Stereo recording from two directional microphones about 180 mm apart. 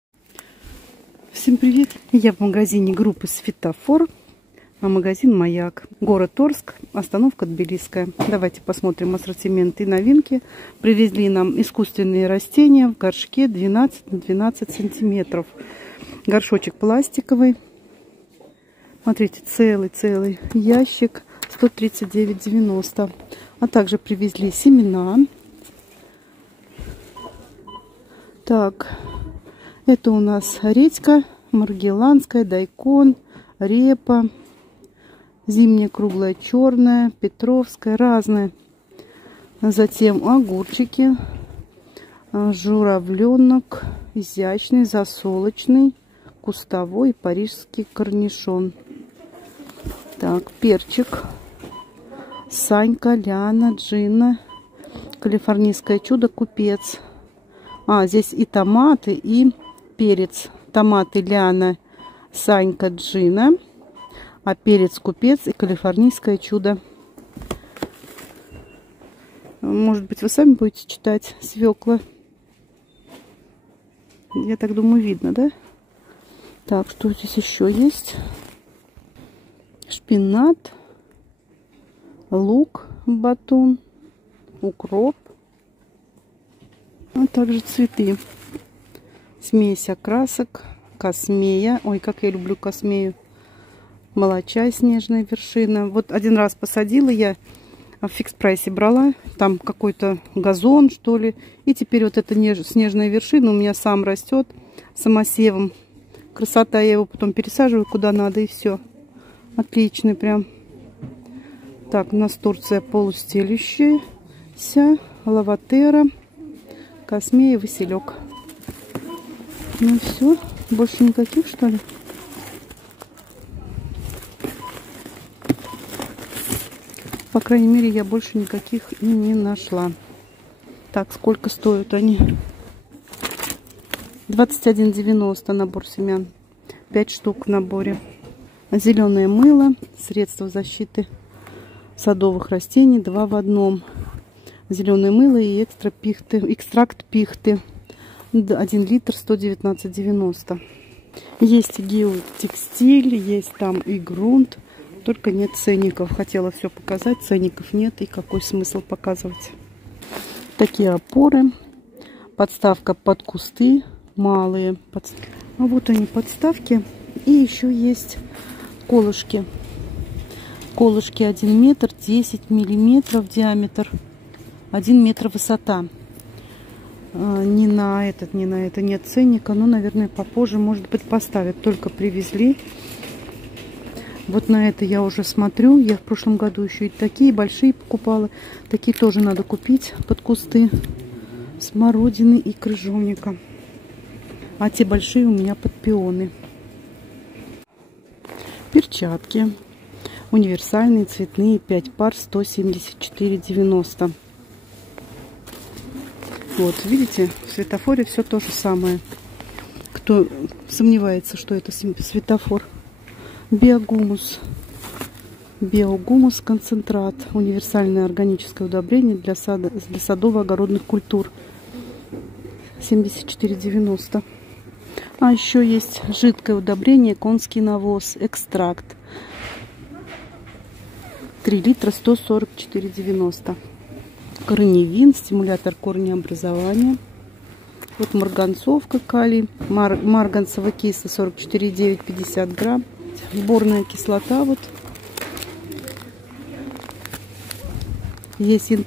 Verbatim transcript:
Всем привет! Я в магазине группы Светофор, а магазин Маяк, город Орск, остановка Тбилисская. Давайте посмотрим ассортимент и новинки. Привезли нам искусственные растения в горшке двенадцать на двенадцать сантиметров. Горшочек пластиковый. Смотрите, целый-целый ящик, сто тридцать девять девяносто. А также привезли семена. Так, это у нас редька маргеланская, дайкон, репа, зимняя круглая черная, петровская, разная. Затем огурчики, журавленок, изящный, засолочный, кустовой, парижский корнишон. Так, перчик, Санька, Ляна, Джина, калифорнийское чудо, купец. А, здесь и томаты, и перец. Томаты Ляна, Санька, Джина, а перец купец и калифорнийское чудо. Может быть, вы сами будете читать. Свекла. Я так думаю, видно, да? Так, что здесь еще есть? Шпинат, лук, батон, укроп, а также цветы. Смесь окрасок, космея. Ой, как я люблю космею. Молочай, снежная вершина. Вот один раз посадила я, в фикс-прайсе брала. Там какой-то газон, что ли. И теперь вот эта снежная вершина у меня сам растет самосевом. Красота, я его потом пересаживаю куда надо, и все. Отличный прям. Так, настурция полустелющаяся, лаватера, космея, василек. Ну все, больше никаких, что ли? По крайней мере, я больше никаких и не нашла. Так, сколько стоят они? двадцать один девяносто набор семян. пять штук в наборе. Зеленое мыло, средство защиты садовых растений, два в одном. Зеленое мыло и экстра пихты, экстракт пихты. один литр, сто девятнадцать девяносто. Есть геотекстиль, есть там и грунт. Только нет ценников. Хотела все показать, ценников нет. И какой смысл показывать? Такие опоры. Подставка под кусты. Малые. А вот они, подставки. И еще есть колышки. Колышки один метр, десять миллиметров диаметр. один метр высота. Не на этот, не на это нет ценника. Но, наверное, попозже, может быть, поставят. Только привезли. Вот на это я уже смотрю. Я в прошлом году еще и такие большие покупала. Такие тоже надо купить под кусты смородины и крыжовника. А те большие у меня под пионы. Перчатки. Универсальные, цветные, пять пар, сто семьдесят четыре девяносто. Вот, видите, в Светофоре все то же самое. Кто сомневается, что это Светофор. Биогумус. Биогумус концентрат. Универсальное органическое удобрение для, сада, для садово-огородных культур. семьдесят четыре девяносто. А еще есть жидкое удобрение конский навоз. Экстракт. три литра, сто сорок четыре девяносто. Корневин, стимулятор корнеобразования. Вот марганцовка, калий, мар, марганцевая киса сорок четыре девять пятьдесят грамм. Борная кислота вот. Есть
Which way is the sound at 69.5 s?
10° left (ahead or behind).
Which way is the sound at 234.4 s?
25° left (ahead or behind).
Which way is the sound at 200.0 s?
25° left (ahead or behind).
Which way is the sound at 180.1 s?
10° left (ahead or behind).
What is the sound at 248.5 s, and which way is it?
Speech, 30° left (ahead or behind).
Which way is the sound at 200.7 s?
25° left (ahead or behind).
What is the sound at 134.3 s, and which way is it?
Speech, 20° left (ahead or behind).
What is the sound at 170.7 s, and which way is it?
Speech, 35° left (ahead or behind).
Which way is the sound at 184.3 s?
20° left (ahead or behind).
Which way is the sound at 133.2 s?
15° left (ahead or behind).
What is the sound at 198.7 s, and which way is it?
Speech, 25° left (ahead or behind).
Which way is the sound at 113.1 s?
20° left (ahead or behind).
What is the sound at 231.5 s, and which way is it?
Speech, 25° left (ahead or behind).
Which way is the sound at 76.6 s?
30° left (ahead or behind).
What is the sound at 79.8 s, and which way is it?
A woman's voice, 25° left (ahead or behind).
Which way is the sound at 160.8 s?
20° left (ahead or behind).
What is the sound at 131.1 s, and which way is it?
Speech, 20° left (ahead or behind).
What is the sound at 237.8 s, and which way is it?
Speech, 25° left (ahead or behind).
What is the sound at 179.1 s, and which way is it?
A woman's voice, 20° left (ahead or behind).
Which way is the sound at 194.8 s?
30° left (ahead or behind).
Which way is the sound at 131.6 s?
35° left (ahead or behind).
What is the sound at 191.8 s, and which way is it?
Speech, 25° left (ahead or behind).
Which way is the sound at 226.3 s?
25° left (ahead or behind).